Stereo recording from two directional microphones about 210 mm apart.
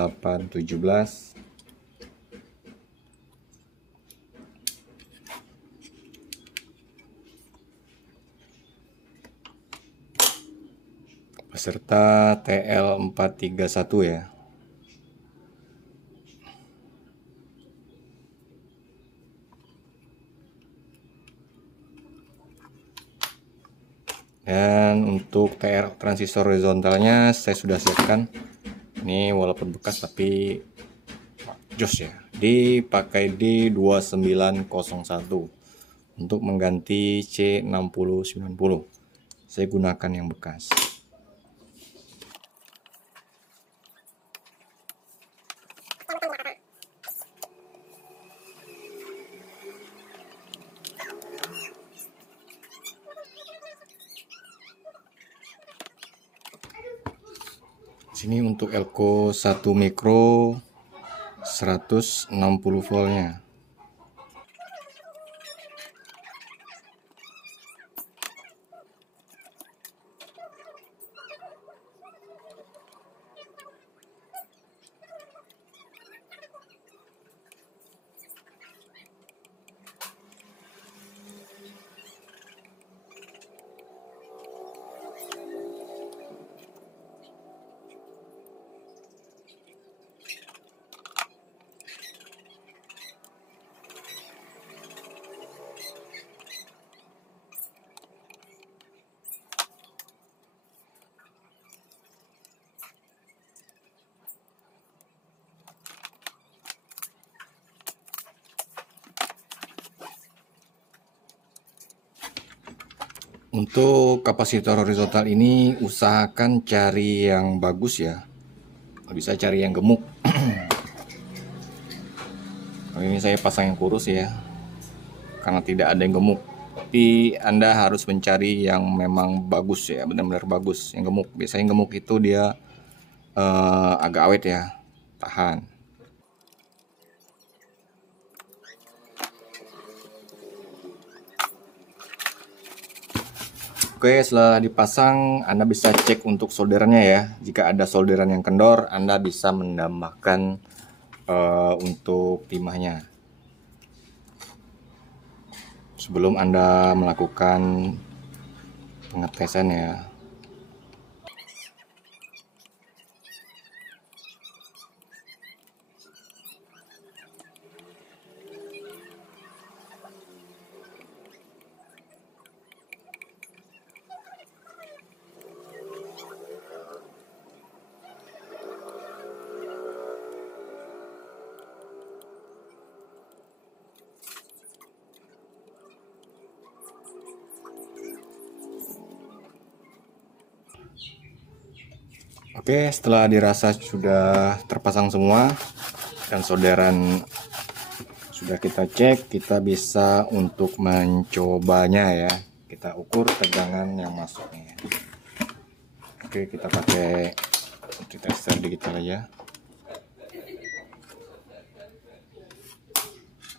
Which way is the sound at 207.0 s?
40° right (ahead or behind).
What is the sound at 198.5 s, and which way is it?
Speech, 35° right (ahead or behind).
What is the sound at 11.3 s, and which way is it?
Speech, 45° right (ahead or behind).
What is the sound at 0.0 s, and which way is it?
Speech, 50° right (ahead or behind).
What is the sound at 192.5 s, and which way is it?
Speech, 30° right (ahead or behind).